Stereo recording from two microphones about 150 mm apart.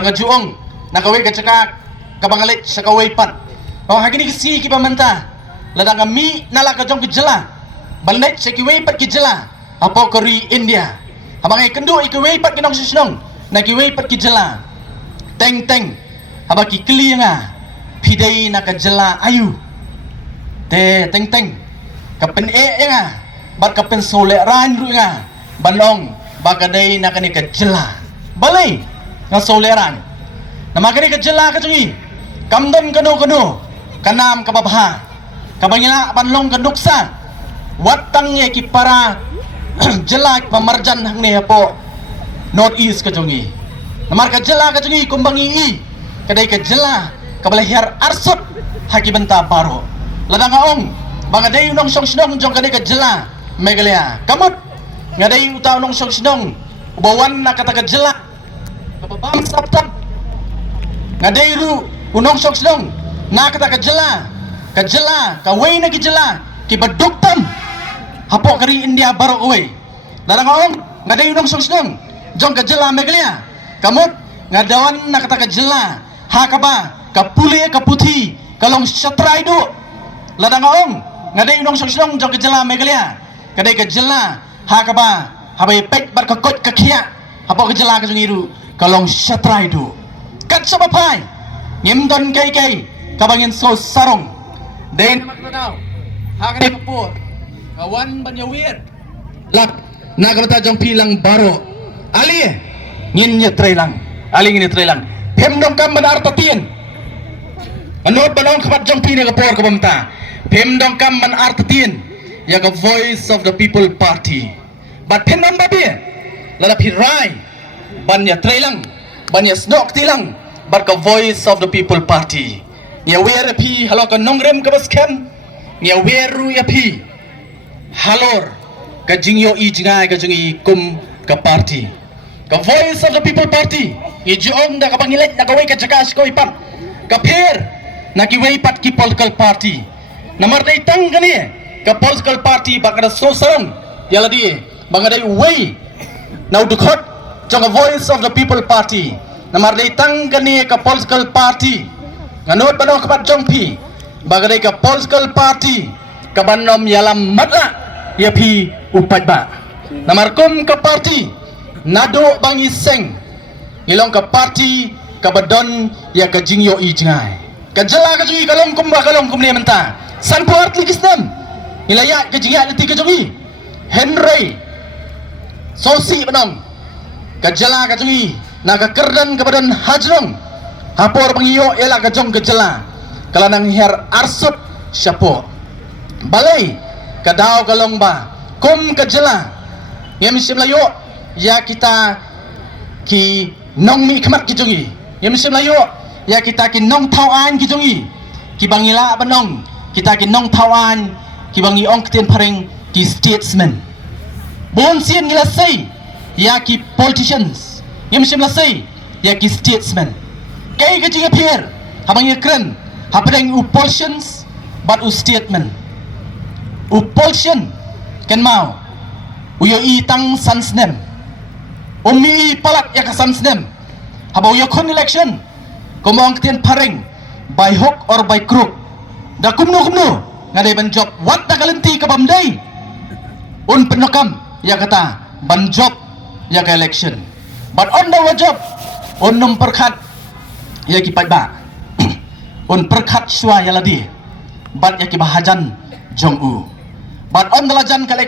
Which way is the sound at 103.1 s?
35° left (ahead or behind).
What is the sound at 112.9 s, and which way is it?
A man's voice, 90° right.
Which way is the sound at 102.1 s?
65° left (ahead or behind).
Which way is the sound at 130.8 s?
90° right.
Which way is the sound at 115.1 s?
90° right.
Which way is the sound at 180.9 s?
25° right (ahead or behind).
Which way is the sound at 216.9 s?
25° right (ahead or behind).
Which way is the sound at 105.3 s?
20° right (ahead or behind).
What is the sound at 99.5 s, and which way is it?
A man's voice, 65° left (ahead or behind).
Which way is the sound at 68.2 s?
25° right (ahead or behind).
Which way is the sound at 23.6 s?
25° right (ahead or behind).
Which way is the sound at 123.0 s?
20° right (ahead or behind).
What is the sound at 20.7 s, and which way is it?
A man's voice, 25° right (ahead or behind).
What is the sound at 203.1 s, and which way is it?
A man's voice, 25° right (ahead or behind).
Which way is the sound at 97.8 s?
35° left (ahead or behind).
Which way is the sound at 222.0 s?
25° right (ahead or behind).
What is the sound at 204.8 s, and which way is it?
A man's voice, 25° right (ahead or behind).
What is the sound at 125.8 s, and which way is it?
A man's voice, 65° right (ahead or behind).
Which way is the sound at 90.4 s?
25° right (ahead or behind).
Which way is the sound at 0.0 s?
25° right (ahead or behind).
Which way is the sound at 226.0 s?
25° right (ahead or behind).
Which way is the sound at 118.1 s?
45° right (ahead or behind).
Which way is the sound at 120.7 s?
5° right (ahead or behind).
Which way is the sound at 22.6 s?
25° right (ahead or behind).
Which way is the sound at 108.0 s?
55° right (ahead or behind).